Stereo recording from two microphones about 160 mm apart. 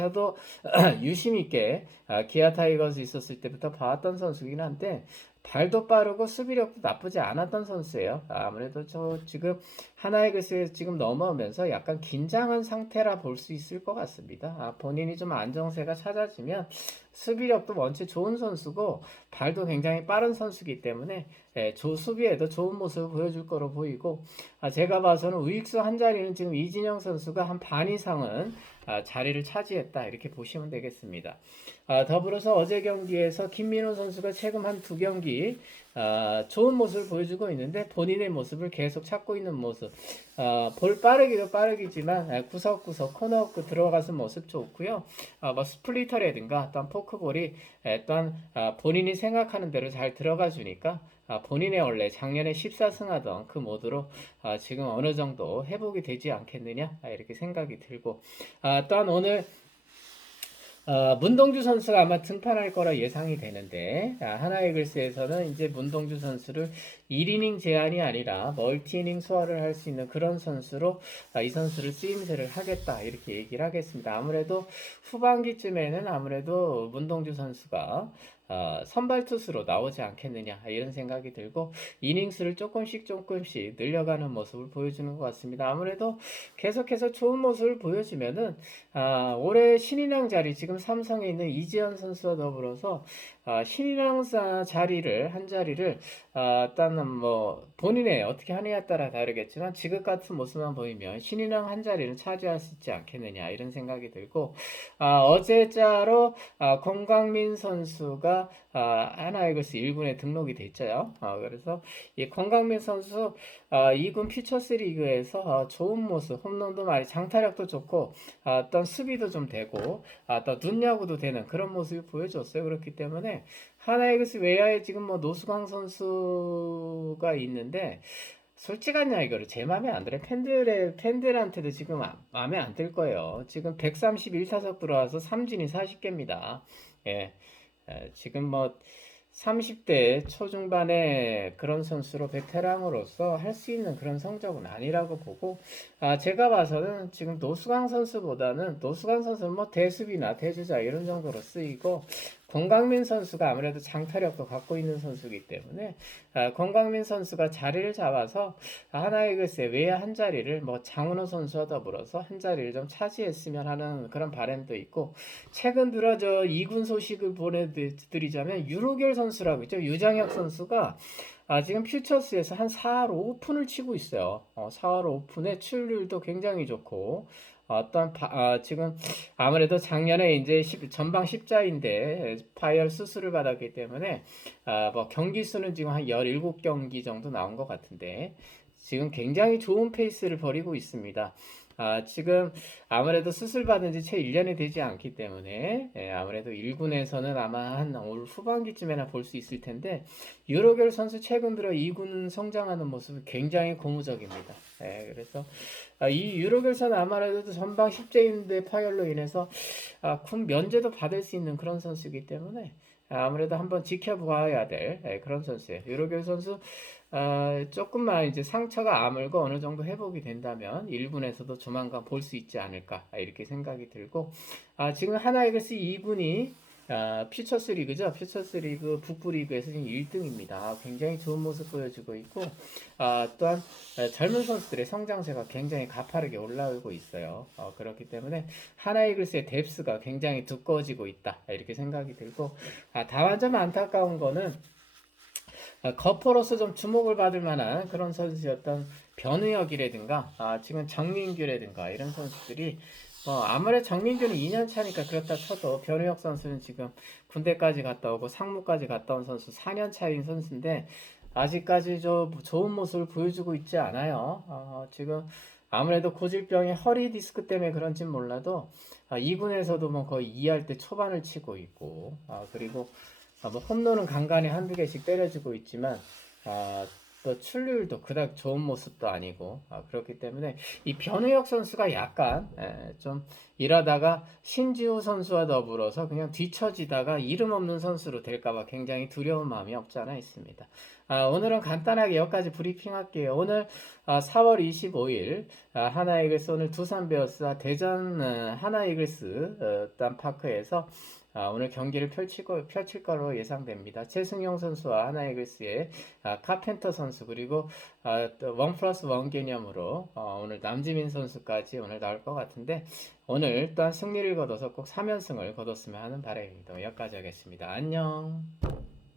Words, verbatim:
저도 유심 있게 기아 타이거즈 있었을 때부터 봐왔던 선수긴 한데 발도 빠르고 수비력도 나쁘지 않았던 선수예요. 아무래도 저 지금 하나이글스에 지금 넘어오면서 약간 긴장한 상태라 볼 수 있을 것 같습니다. 아, 본인이 좀 안정세가 찾아지면 수비력도 원체 좋은 선수고 발도 굉장히 빠른 선수이기 때문에 예, 조 수비에도 좋은 모습을 보여줄 거로 보이고 아, 제가 봐서는 우익수 한 자리는 지금 이진영 선수가 한 반 이상은 아, 자리를 차지했다 이렇게 보시면 되겠습니다. 아, 더불어서 어제 경기에서 김민호 선수가 최근 한 두 경기 아, 좋은 모습을 보여주고 있는데 본인의 모습을 계속 찾고 있는 모습 아, 볼 빠르기도 빠르기지만 아, 구석구석 코너 들어가서 모습 좋고요. 아, 뭐 스플리터라든가 또한 포크볼이 또한 아, 본인이 생각하는 대로 잘 들어가 주니까 아, 본인의 원래 작년에 십사 승 하던 그 모드로 아, 지금 어느 정도 회복이 되지 않겠느냐 아, 이렇게 생각이 들고 아, 또한 오늘 어, 문동주 선수가 아마 등판할 거라 예상이 되는데 아, 하나이글스에서는 이제 문동주 선수를 일 이닝 제한이 아니라 멀티이닝 소화를 할 수 있는 그런 선수로 아, 이 선수를 쓰임새를 하겠다 이렇게 얘기를 하겠습니다. 아무래도 후반기쯤에는 아무래도 문동주 선수가 어, 선발 투수로 나오지 않겠느냐 이런 생각이 들고 이닝수를 조금씩 조금씩 늘려가는 모습을 보여주는 것 같습니다. 아무래도 계속해서 좋은 모습을 보여주면은 아, 올해 신인왕 자리 지금 삼성에 있는 이지현 선수와 더불어서 아, 신인왕 자리를 한 자리를 아, 일단은 뭐 본인의 어떻게 하느냐에 따라 다르겠지만 지금 같은 모습만 보이면 신인왕 한 자리는 차지할 수 있지 않겠느냐 이런 생각이 들고 아, 어제자로 아, 권광민 선수가 아, 하나이글스 일 군에 등록이 됐죠. 아, 그래서 이 권광민 선수 아, 이 군 퓨처스 리그에서 아, 좋은 모습, 홈런도 많이 장타력도 좋고 아, 어떤 수비도 좀 되고 아, 또 눈야구도 되는 그런 모습을 보여줬어요. 그렇기 때문에 하나이글스 외야에 지금 뭐 노수광 선수가 있는데 솔직한 이야기로 제 마음에 안 들어요. 팬들의, 팬들한테도 지금 마음에 안 들 거예요. 지금 백삼십일 타석 들어와서 삼진이 사십 개입니다. 예. 지금 뭐 삼십 대 초중반의 그런 선수로 베테랑으로서 할 수 있는 그런 성적은 아니라고 보고 아 제가 봐서는 지금 노수광 선수보다는 노수광 선수는 뭐 대수비나 대주자 이런 정도로 쓰이고 권광민 선수가 아무래도 장타력도 갖고 있는 선수이기 때문에 아, 권광민 선수가 자리를 잡아서 하나이글스의 외야 한 자리를 뭐 장은호 선수와 더불어서 한 자리를 좀 차지했으면 하는 그런 바람도 있고 최근 들어 저 이군 소식을 보내드리자면 유로겔 선수라고 있죠. 유장혁 선수가 아, 지금 퓨처스에서 한 사 할 오픈을 치고 있어요. 어, 사 할 오픈의 출률도 굉장히 좋고, 어떤 바, 아, 지금 아무래도 작년에 이제 십, 전방 십자인데 파열 수술을 받았기 때문에 아, 뭐 경기 수는 지금 한 열일곱 경기 정도 나온 것 같은데 지금 굉장히 좋은 페이스를 벌이고 있습니다. 아, 지금 아무래도 수술 받은 지 채 일 년이 되지 않기 때문에 예, 아무래도 일 군에서는 아마 한 올 후반기쯤에나 볼 수 있을 텐데 유로겔 선수 최근 들어 이 군 성장하는 모습은 굉장히 고무적입니다. 예, 그래서 아, 이 유로겔 선수 아무래도 전방 십자인대 파열로 인해서 아, 군 면제도 받을 수 있는 그런 선수이기 때문에 아무래도 한번 지켜봐야 될 예, 그런 선수예요. 유로겔 선수 어, 조금만 이제 상처가 아물고 어느 정도 회복이 된다면 일 군에서도 조만간 볼 수 있지 않을까 이렇게 생각이 들고, 아, 지금 하나이글스 이 군이 아, 퓨처스 리그죠. 퓨처스 리그 북부 리그에서 지금 일 등입니다. 굉장히 좋은 모습 보여주고 있고, 아, 또한 젊은 선수들의 성장세가 굉장히 가파르게 올라오고 있어요. 어, 그렇기 때문에 하나이글스의 뎁스가 굉장히 두꺼워지고 있다 이렇게 생각이 들고, 아, 다만 좀 안타까운 거는 거포로서 좀 주목을 받을 만한 그런 선수였던 변우혁이라든가 아, 지금 정민규라든가 이런 선수들이 뭐 아무래도 정민규는 이 년 차니까 그렇다 쳐도 변우혁 선수는 지금 군대까지 갔다 오고 상무까지 갔다 온 선수 사 년 차인 선수인데 아직까지 저 좋은 모습을 보여주고 있지 않아요. 어, 지금 아무래도 고질병의 허리 디스크 때문에 그런진 몰라도 아, 이 군에서도 뭐 거의 이 할 때 초반을 치고 있고 아, 그리고 아, 뭐 홈런은 간간히 한두 개씩 때려주고 있지만 아, 또 출루율도 그닥 좋은 모습도 아니고 아, 그렇기 때문에 이 변우혁 선수가 약간 에, 좀 이러다가 신지우 선수와 더불어서 그냥 뒤처지다가 이름 없는 선수로 될까봐 굉장히 두려운 마음이 없지 않아 있습니다. 아, 오늘은 간단하게 여기까지 브리핑할게요. 오늘 아, 사월 이십오일 아, 하나이글스 오늘 두산 베어스와 대전 어, 하나이글스 어, 딴파크에서 아, 오늘 경기를 펼칠, 거, 펼칠 거로 예상됩니다. 최승용 선수와 하나이글스의 아, 카펜터 선수 그리고 아, 원 플러스 원 개념으로 어, 오늘 남지민 선수까지 오늘 나올 것 같은데 오늘 또한 승리를 거둬서 꼭 삼 연승을 거뒀으면 하는 바람입니다. 여기까지 하겠습니다. 안녕.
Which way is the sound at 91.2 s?
15° left (ahead or behind).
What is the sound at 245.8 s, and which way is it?
Speech, 15° left (ahead or behind).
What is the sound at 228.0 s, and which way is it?
Speech, 15° left (ahead or behind).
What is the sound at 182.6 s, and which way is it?
Speech, 15° left (ahead or behind).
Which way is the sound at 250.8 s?
15° left (ahead or behind).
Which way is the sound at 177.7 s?
15° left (ahead or behind).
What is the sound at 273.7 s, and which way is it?
Speech, 20° left (ahead or behind).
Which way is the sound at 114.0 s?
15° left (ahead or behind).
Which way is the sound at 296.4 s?
15° left (ahead or behind).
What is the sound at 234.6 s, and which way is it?
Speech, 15° left (ahead or behind).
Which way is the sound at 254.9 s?
35° right (ahead or behind).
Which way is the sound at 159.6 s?
15° left (ahead or behind).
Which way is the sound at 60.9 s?
15° left (ahead or behind).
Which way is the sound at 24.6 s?
15° left (ahead or behind).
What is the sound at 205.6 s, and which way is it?
Speech, 15° left (ahead or behind).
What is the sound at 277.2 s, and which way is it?
Speech, 20° left (ahead or behind).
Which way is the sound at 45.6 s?
10° left (ahead or behind).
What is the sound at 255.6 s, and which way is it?
Speech, 15° left (ahead or behind).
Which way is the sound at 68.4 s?
15° left (ahead or behind).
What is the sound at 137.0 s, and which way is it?
Speech, 15° left (ahead or behind).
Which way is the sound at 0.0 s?
15° left (ahead or behind).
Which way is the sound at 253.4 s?
10° left (ahead or behind).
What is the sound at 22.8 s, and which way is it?
Speech, 15° left (ahead or behind).